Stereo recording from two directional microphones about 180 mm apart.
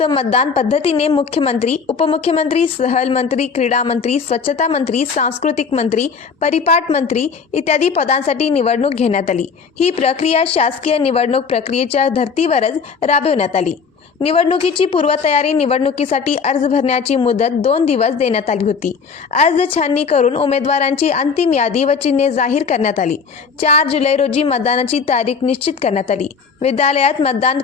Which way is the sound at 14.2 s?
30° left (ahead or behind).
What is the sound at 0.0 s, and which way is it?
A woman's voice, 30° left (ahead or behind).